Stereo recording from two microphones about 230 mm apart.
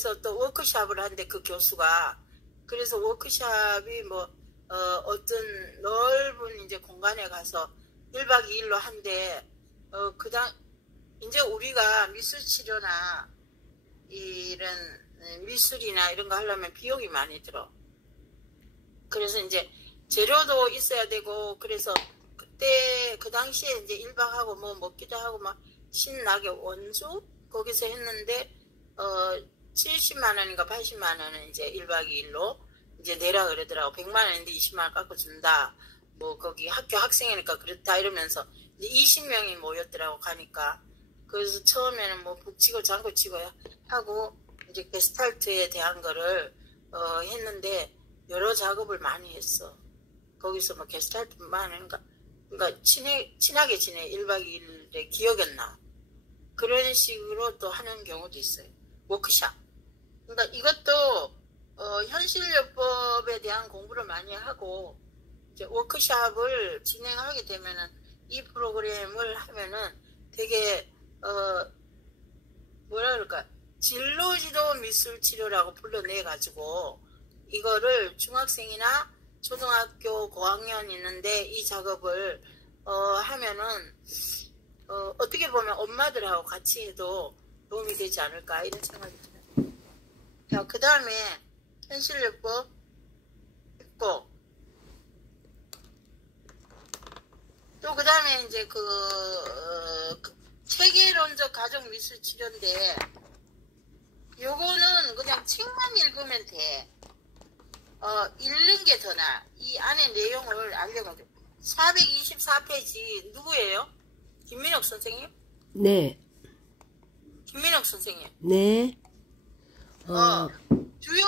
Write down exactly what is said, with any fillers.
또 워크숍을 하는데 그 교수가 그래서 워크숍이 뭐 어, 어떤 넓은 이제 공간에 가서 일 박 이 일로 한데 어, 그당 이제 우리가 미술 치료나 이런 미술이나 이런 거 하려면 비용이 많이 들어. 그래서 이제 재료도 있어야 되고 그래서 그때 그 당시에 이제 일 박 하고 뭐 먹기도 하고 막 신나게 원주 거기서 했는데 어 칠십만 원인가 팔십만 원은 이제 일 박 이 일로 이제 내라 그러더라고. 백만 원인데 이십만 원 깎아준다. 뭐 거기 학교 학생이니까 그렇다 이러면서 이제 이십 명이 모였더라고 가니까. 그래서 처음에는 뭐 북치고 장구치고 하고 이제 게스탈트에 대한 거를 어 했는데 여러 작업을 많이 했어. 거기서 뭐 게스탈트만 하는가 그러니까 친해, 친하게 지내 일 박 이 일에 기억이 안 나. 그런 식으로 또 하는 경우도 있어요. 워크샵. 그러니까 이것도 어, 현실요법에 대한 공부를 많이 하고 이제 워크샵을 진행하게 되면은 이 프로그램을 하면은 되게 어 뭐라 그럴까 진로지도 미술치료라고 불러내 가지고 이거를 중학생이나 초등학교 고학년 있는데 이 작업을 어 하면은 어 어떻게 보면 엄마들하고 같이 해도 도움이 되지 않을까 이런 생각이 들어요. 자, 그 다음에 현실요법 했고 또 그 다음에 이제 그, 어, 그 체계론적 가족미술치료인데 요거는 그냥 책만 읽으면 돼. 어, 읽는 게 더 나아. 이 안에 내용을 알려가지고. 사백이십사 페이지 누구예요? 김민옥 선생님? 네. 김민옥 선생님. 네. 어, 어 주요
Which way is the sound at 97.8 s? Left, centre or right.
Centre.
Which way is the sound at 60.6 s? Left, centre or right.
Centre.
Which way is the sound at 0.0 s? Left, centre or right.
Centre.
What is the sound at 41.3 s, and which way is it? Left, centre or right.
A woman's voice, centre.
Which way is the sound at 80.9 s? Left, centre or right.
Centre.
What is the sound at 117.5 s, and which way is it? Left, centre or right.
A woman's voice, centre.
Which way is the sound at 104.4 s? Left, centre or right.
Centre.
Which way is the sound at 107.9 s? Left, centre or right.
Centre.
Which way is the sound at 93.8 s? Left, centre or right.
Centre.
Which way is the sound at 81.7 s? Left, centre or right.
Centre.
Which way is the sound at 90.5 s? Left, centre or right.
Centre.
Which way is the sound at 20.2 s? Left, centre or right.
Centre.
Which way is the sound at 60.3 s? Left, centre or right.
Centre.